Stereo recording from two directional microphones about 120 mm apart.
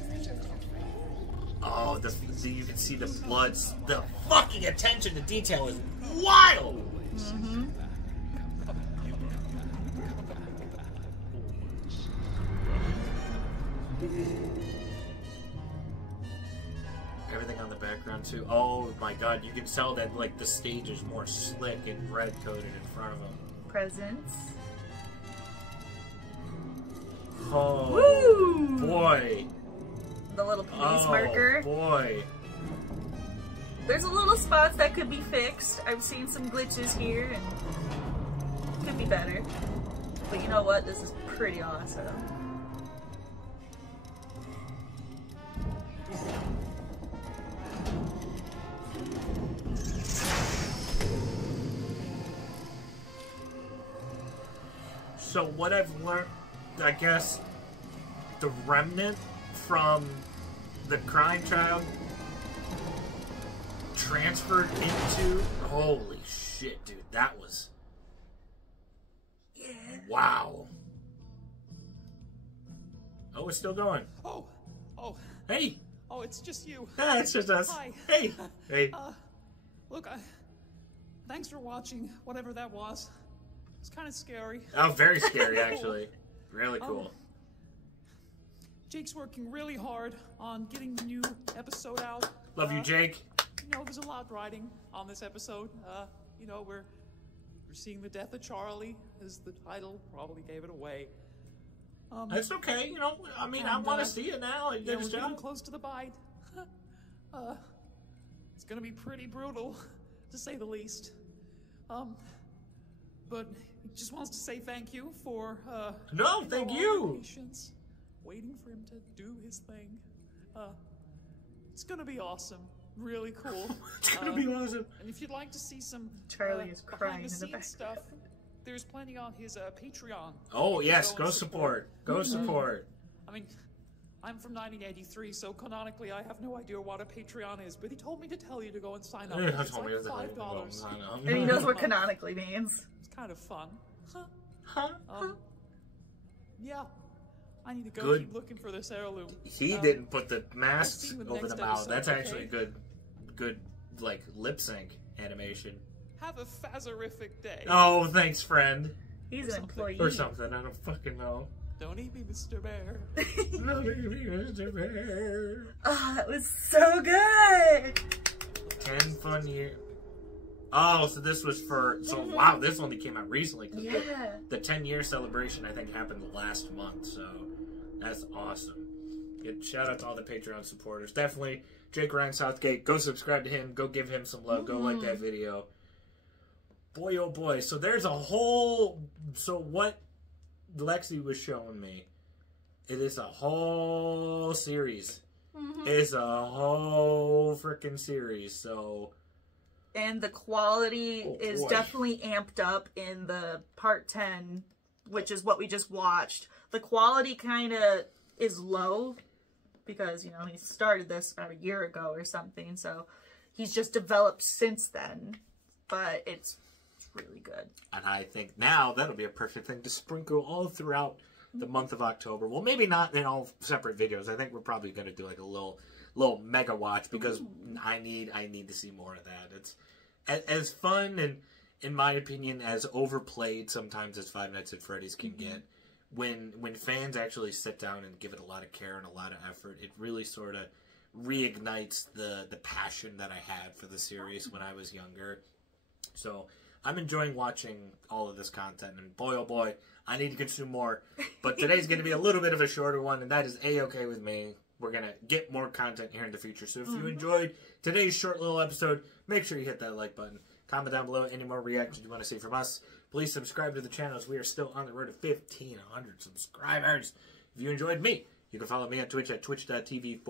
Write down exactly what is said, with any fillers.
Oh, this, so you can see the blood. The fucking attention to detail is wild. Mm-hmm. Everything on the background too. Oh my god, you can tell that like the stage is more slick and red coated in front of them. Presents. Oh Woo! Boy. The little police oh, marker. Boy. There's a little spots that could be fixed. I've seen some glitches here and could be better. But you know what? This is pretty awesome. So what I've learned, I guess, the remnant from the crime child transferred into, holy shit, dude, that was, yeah. Wow. Oh, it's still going. Oh, oh. Hey. Oh, it's just you. Yeah, it's just us. Hi. Hey. Hey. Uh, look, I, thanks for watching whatever that was. It's kind of scary. Oh, very scary, actually. Really cool. Um, Jake's working really hard on getting the new episode out. Love uh, you, Jake. You know, there's a lot riding on this episode. Uh, you know, we're we're seeing the death of Charlie, as the title probably gave it away. Um, it's okay, you know. I mean, and, I want to uh, see it now. It yeah, we're getting close to the bite. uh, it's gonna be pretty brutal, to say the least. Um, but he just wants to say thank you for uh, no, thank you. you. Patience, waiting for him to do his thing. Uh, it's gonna be awesome. Really cool. It's gonna um, be awesome. And if you'd like to see some Charlie uh, is crying in the back stuff, there's plenty on his uh, Patreon. Oh yes, go, go support. support. Go mm-hmm. support. I mean, I'm from nineteen eighty-three, so canonically I have no idea what a Patreon is. But he told me to tell you to go and sign up. Yeah, it's like five dollars. And he knows what canonically means. It's kind of fun. Huh? Huh? Um, yeah. I need to go good. keep looking for this heirloom. He um, didn't put the masks over the mouth. That's okay? actually good, good, like, lip sync animation. Have a phaserific day. Oh, thanks, friend. He's or an employee. Or something. I don't fucking know. Don't eat me, Mister Bear. Don't eat me, Mister Bear. Oh, that was so good. Ten fun years. Oh, so this was for, so mm-hmm. wow, this only came out recently. Yeah. The, the ten year celebration, I think, happened last month, so that's awesome. Good shout out to all the Patreon supporters. Definitely, Jake Ryan Southgate, go subscribe to him, go give him some love, mm-hmm. go like that video. Boy, oh boy, so there's a whole, so what Lexi was showing me, it is a whole series. Mm-hmm. It's a whole freaking series, so... And the quality oh, is boy. definitely amped up in the part ten, which is what we just watched. The quality kind of is low because, you know, he started this about a year ago or something. So he's just developed since then. But it's, it's really good. And I think now that'll be a perfect thing to sprinkle all throughout the month of October. Well, maybe not in all separate videos. I think we're probably going to do like a little... little mega watch because Ooh. I need I need to see more of that. It's as, as fun and, in my opinion, as overplayed sometimes as Five Nights at Freddy's can mm-hmm. get. When when fans actually sit down and give it a lot of care and a lot of effort, it really sort of reignites the the passion that I had for the series when I was younger. So I'm enjoying watching all of this content, and boy oh boy, I need to consume more. But today's going to be a little bit of a shorter one, and that is A-okay with me. We're going to get more content here in the future. So if you enjoyed today's short little episode, make sure you hit that like button. Comment down below any more reactions you want to see from us. Please subscribe to the channel as we are still on the road to fifteen hundred subscribers. If you enjoyed me, you can follow me on Twitch at twitch dot t v.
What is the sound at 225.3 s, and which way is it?
Speech, 35° left (ahead or behind).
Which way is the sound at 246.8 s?
40° left (ahead or behind).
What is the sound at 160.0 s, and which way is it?
A man's voice, 40° left (ahead or behind).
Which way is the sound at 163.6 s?
40° left (ahead or behind).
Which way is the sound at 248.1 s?
40° left (ahead or behind).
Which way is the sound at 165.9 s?
20° right (ahead or behind).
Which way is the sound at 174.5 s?
45° left (ahead or behind).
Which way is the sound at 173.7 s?
10° right (ahead or behind).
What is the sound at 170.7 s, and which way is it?
A man's voice, 40° left (ahead or behind).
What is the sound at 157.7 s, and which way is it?
A man's voice, 40° left (ahead or behind).